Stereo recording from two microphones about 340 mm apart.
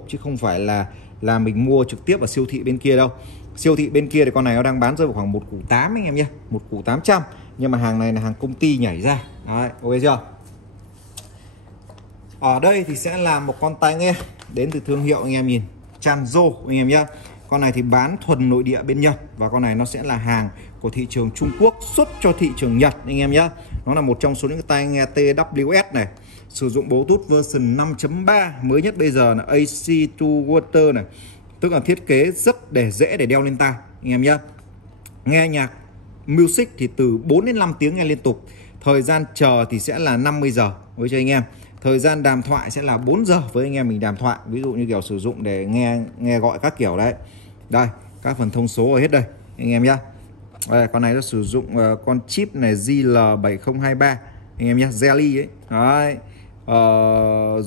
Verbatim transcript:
chứ không phải là là mình mua trực tiếp ở siêu thị bên kia đâu. Siêu thị bên kia thì con này nó đang bán rơi vào khoảng một củ tám anh em nhé, một củ tám trăm, nhưng mà hàng này là hàng công ty nhảy ra. Đấy, ok chưa? Ở đây thì sẽ là một con tai nghe đến từ thương hiệu anh em nhìn Chanzo anh em nhé. Con này thì bán thuần nội địa bên Nhật, và con này nó sẽ là hàng của thị trường Trung Quốc xuất cho thị trường Nhật anh em nhé. Nó là một trong số những cái tai nghe tê vê ét này, sử dụng Bluetooth version năm chấm ba mới nhất bây giờ là a xê to Water này, tức là thiết kế rất để dễ để đeo lên tai anh em nhé. Nghe nhạc music thì từ bốn đến năm tiếng nghe liên tục. Thời gian chờ thì sẽ là năm mươi giờ với cho anh em. Thời gian đàm thoại sẽ là bốn giờ với anh em mình đàm thoại, ví dụ như kiểu sử dụng để nghe nghe gọi các kiểu đấy. Đây, các phần thông số ở hết đây anh em nhé. Đây, con này nó sử dụng uh, con chip này G L bảy không hai ba anh em nhé, Jelly ấy. Đấy. Uh,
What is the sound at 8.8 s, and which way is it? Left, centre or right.
A man's voice, left.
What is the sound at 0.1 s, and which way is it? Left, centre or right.
A man's voice, left.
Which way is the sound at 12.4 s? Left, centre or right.
Left.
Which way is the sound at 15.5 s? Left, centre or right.
Left.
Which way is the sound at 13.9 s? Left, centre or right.
Centre.